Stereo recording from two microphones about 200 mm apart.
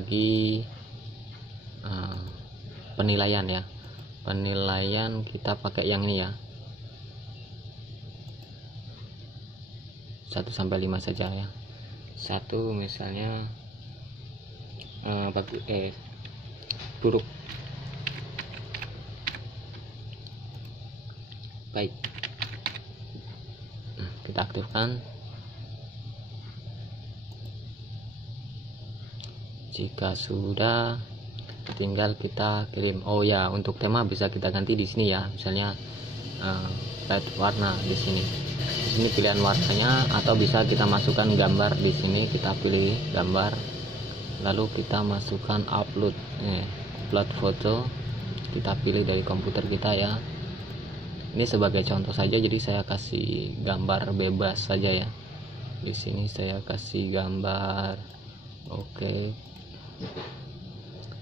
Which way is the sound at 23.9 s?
20° right (ahead or behind).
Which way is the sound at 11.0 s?
30° right (ahead or behind).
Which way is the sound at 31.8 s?
20° right (ahead or behind).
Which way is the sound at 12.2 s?
40° right (ahead or behind).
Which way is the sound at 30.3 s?
30° right (ahead or behind).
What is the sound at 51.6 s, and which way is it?
A man's voice, 30° right (ahead or behind).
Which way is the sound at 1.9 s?
25° right (ahead or behind).